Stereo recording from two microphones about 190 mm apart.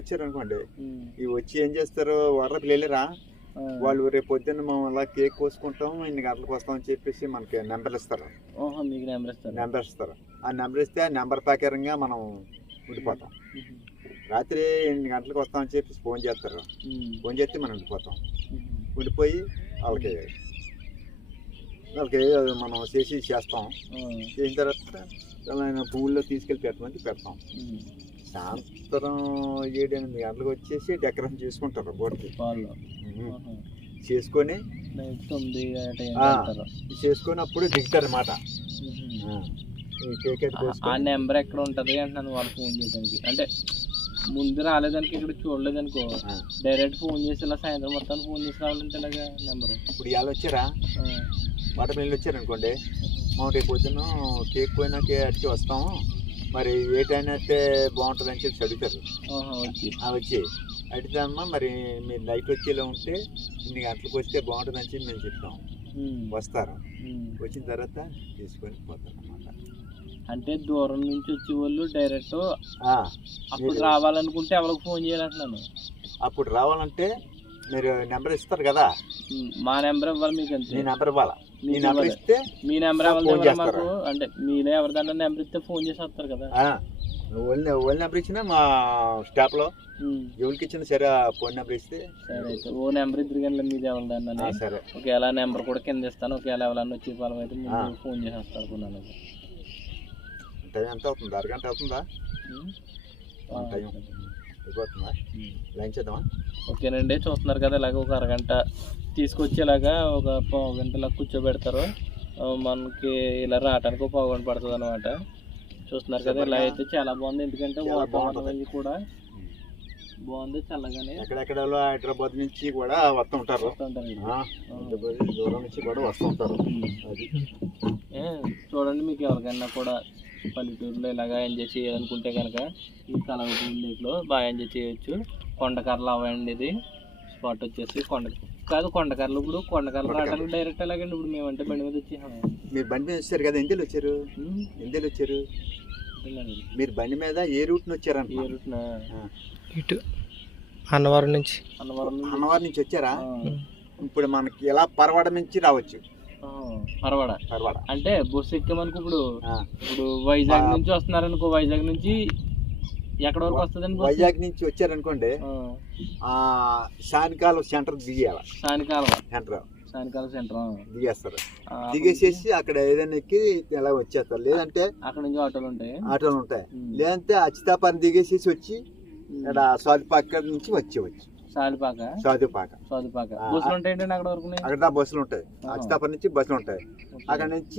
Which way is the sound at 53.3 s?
30° right (ahead or behind).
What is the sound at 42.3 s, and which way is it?
Speech, 5° right (ahead or behind).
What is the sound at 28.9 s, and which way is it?
Speech, 30° right (ahead or behind).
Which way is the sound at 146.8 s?
25° right (ahead or behind).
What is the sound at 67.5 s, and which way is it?
Speech, 40° right (ahead or behind).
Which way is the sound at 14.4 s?
40° right (ahead or behind).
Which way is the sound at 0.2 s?
35° right (ahead or behind).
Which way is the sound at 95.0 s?
10° left (ahead or behind).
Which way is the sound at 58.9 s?
75° right (ahead or behind).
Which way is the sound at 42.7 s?
80° right.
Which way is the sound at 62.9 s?
80° right.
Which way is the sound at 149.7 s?
10° right (ahead or behind).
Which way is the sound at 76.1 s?
30° right (ahead or behind).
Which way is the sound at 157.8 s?
5° left (ahead or behind).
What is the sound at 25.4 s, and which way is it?
Speech, 25° right (ahead or behind).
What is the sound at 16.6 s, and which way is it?
Speech, 70° right (ahead or behind).